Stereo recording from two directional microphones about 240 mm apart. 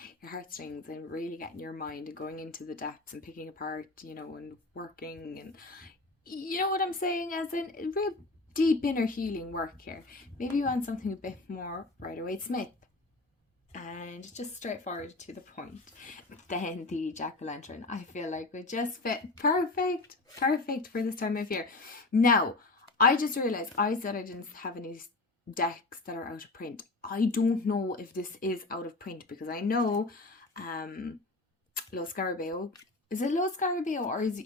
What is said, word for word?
your heartstrings and really getting your mind and going into the depths and picking apart, you know, and working, and you know what I'm saying, as in real deep inner healing work here. Maybe you want something a bit more Rider-Waite-Smith and just straightforward to the point. Then the Jack-o'-lantern, I feel like would just fit perfect, perfect for this time of year. Now, I just realised I said I didn't have any decks that are out of print. I don't know if this is out of print, because I know um, Lo Scarabeo, is it Lo Scarabeo or is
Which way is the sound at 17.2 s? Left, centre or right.
Left.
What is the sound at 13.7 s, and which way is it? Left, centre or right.
Speech, left.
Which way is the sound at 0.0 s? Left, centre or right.
Left.